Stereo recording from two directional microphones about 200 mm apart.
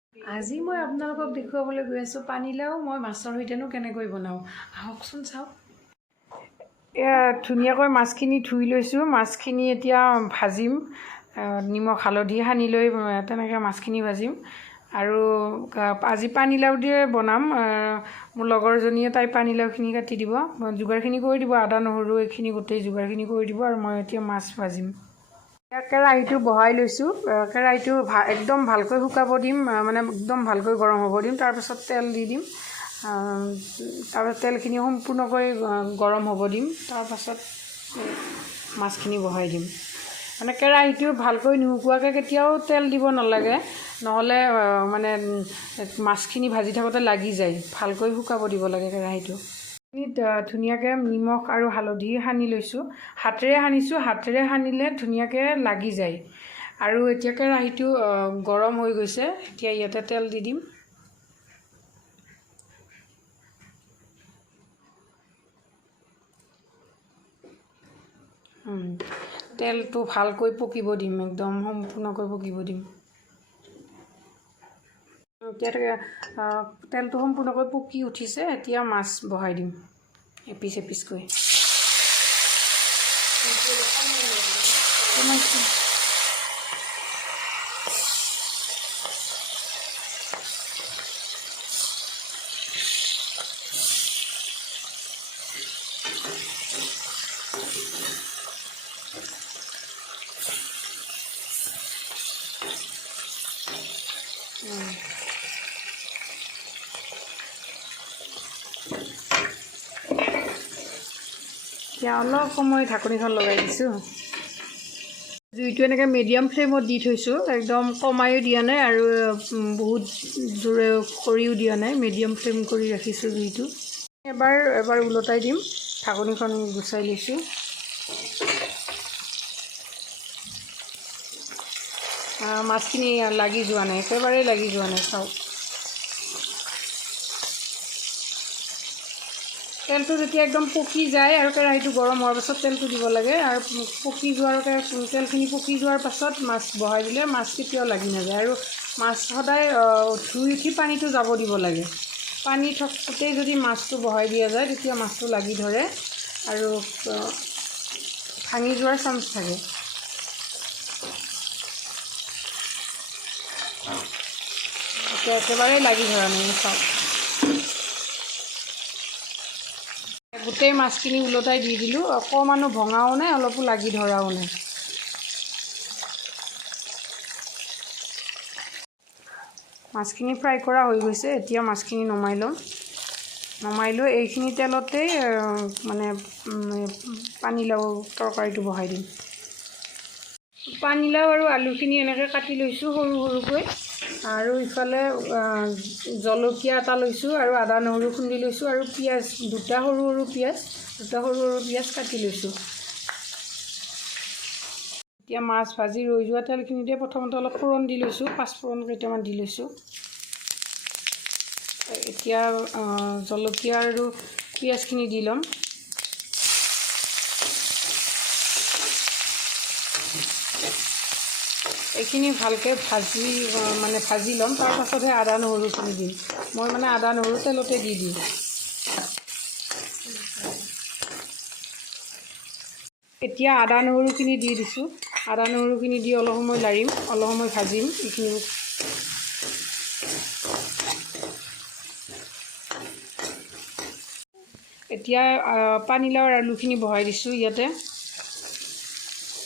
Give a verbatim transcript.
আজি মই আপোনালোকক দেখুৱাবলৈ গৈ আছোঁ পানীলাও মই মাছৰ সৈতেনো কেনেকৈ বনাওঁ আহকচোন চাওক। এয়া ধুনীয়াকৈ মাছখিনি ধুই লৈছোঁ। মাছখিনি এতিয়া ভাজিম, নিমখ হালধি সানি লৈ তেনেকৈ মাছখিনি ভাজিম। আৰু আজি পানীলাও দিয়ে বনাম। মোৰ লগৰজনীয়ে তাই পানীলাওখিনি কাটি দিব, যোগাৰখিনি কৰি দিব, আদা নহৰু এইখিনি গোটেই যোগাৰখিনি কৰি দিব। আৰু মই এতিয়া মাছ ভাজিম। কেৰাহীটো বহাই লৈছোঁ। কেৰাহীটো ভা একদম ভালকৈ শুকাব দিম, মানে একদম ভালকৈ গৰম হ'ব দিম। তাৰপিছত তেল দি দিম। তাৰপিছত তেলখিনি সম্পূৰ্ণকৈ গৰম হ'ব দিম। তাৰপাছত মাছখিনি বহাই দিম। মানে কেৰাহীটো ভালকৈ নুশুকুৱাকৈ কেতিয়াও তেল দিব নালাগে, নহ'লে মানে মাছখিনি ভাজি থাকোঁতে লাগি যায়। ভালকৈ শুকাব দিব লাগে কেৰাহীটো। ধুনীয়াকৈ নিমখ আৰু হালধি সানি লৈছোঁ। হাতেৰে সানিছোঁ, হাতেৰে সানিলে ধুনীয়াকৈ লাগি যায়। আৰু এতিয়া কেৰাহীটো গৰম হৈ গৈছে। এতিয়া ইয়াতে তেল দি দিম। তেলটো ভালকৈ পকিব দিম, একদম সম্পূৰ্ণকৈ পকিব দিম। এতিয়া তেলটো সম্পূৰ্ণকৈ পকি উঠিছে। এতিয়া মাছ বহাই দিম এপিচ এপিচকৈ। এতিয়া অলপ সময় ঢাকনিখন লগাই দিছোঁ। জুইটো এনেকৈ মিডিয়াম ফ্লেমত দি থৈছোঁ, একদম কমায়ো দিয়া নাই আৰু বহুত জোৰে কৰিও দিয়া নাই, মিডিয়াম ফ্লেম কৰি ৰাখিছোঁ জুইটো। এবাৰ এবাৰ ওলটাই দিম, ঢাকনিখন গুচাই লৈছোঁ। মাছখিনি লাগি যোৱা নাই, একেবাৰে লাগি যোৱা নাই। চাওক তেলটো যেতিয়া একদম পকি যায় আৰু কেৰাহীটো গৰম হোৱাৰ পাছত তেলটো দিব লাগে। আৰু পকি যোৱাৰ তেলখিনি পকি যোৱাৰ পাছত মাছ বহাই দিলে মাছ কেতিয়াও লাগি নাযায়। আৰু মাছ সদায় ধুই উঠি পানীটো যাব দিব লাগে। পানী থকোঁতেই যদি মাছটো বহাই দিয়া যায় তেতিয়া মাছটো লাগি ধৰে আৰু ভাঙি যোৱাৰ চান্স থাকে। এতিয়া একেবাৰে লাগি ধৰা নাই। চাওক গোটেই মাছখিনি ওলটাই দি দিলোঁ। অকণমানো ভঙাও নাই, অলপো লাগি ধৰাও নাই। মাছখিনি ফ্ৰাই কৰা হৈ গৈছে। এতিয়া মাছখিনি নমাই ল'ম। নমাই লৈ এইখিনি তেলতেই মানে পানীলাও তৰকাৰীটো বহাই দিম। পানীলাও আৰু আলুখিনি এনেকৈ কাটি লৈছোঁ সৰু সৰুকৈ। আৰু ইফালে জলকীয়া এটা লৈছোঁ আৰু আদা নহৰু খুন্দি লৈছোঁ আৰু পিঁয়াজ দুটা সৰু সৰু পিঁয়াজ দুটা সৰু সৰু পিঁয়াজ কাটি লৈছোঁ। এতিয়া মাছ ভাজি ৰৈ যোৱা তেলখিনিতে প্ৰথমতে অলপ ফোৰণ দি লৈছোঁ, পাঁচফোৰণ কেইটামান দি লৈছোঁ। এতিয়া জলকীয়া আৰু পিঁয়াজখিনি দি ল'ম। এইখিনি ভালকৈ ভাজি মানে ভাজি ল'ম। তাৰপাছতহে আদা নহৰুখিনি দিম। মই মানে আদা নহৰু তেলতে দি দিম। এতিয়া আদা নহৰুখিনি দি দিছোঁ। আদা নহৰুখিনি দি অলপ সময় লাৰিম, অলপ সময় ভাজিম। এইখিনি এতিয়া পানীলাওৰ আলুখিনি বহাই দিছোঁ ইয়াতে।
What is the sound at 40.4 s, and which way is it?
Speech, 20° left (ahead or behind).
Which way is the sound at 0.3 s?
Centre (ahead or behind).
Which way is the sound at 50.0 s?
10° left (ahead or behind).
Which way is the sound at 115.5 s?
5° left (ahead or behind).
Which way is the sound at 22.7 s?
10° left (ahead or behind).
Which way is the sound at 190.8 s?
10° left (ahead or behind).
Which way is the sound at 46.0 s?
25° left (ahead or behind).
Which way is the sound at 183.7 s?
5° left (ahead or behind).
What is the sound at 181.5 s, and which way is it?
Speech, 5° left (ahead or behind).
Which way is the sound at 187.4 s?
5° left (ahead or behind).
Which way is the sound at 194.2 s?
10° left (ahead or behind).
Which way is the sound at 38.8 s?
20° left (ahead or behind).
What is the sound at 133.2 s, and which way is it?
Speech, 20° left (ahead or behind).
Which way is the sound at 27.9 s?
5° left (ahead or behind).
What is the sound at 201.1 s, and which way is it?
Speech, 10° left (ahead or behind).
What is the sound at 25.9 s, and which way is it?
Speech, 20° left (ahead or behind).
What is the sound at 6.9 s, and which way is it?
A woman's voice, 10° left (ahead or behind).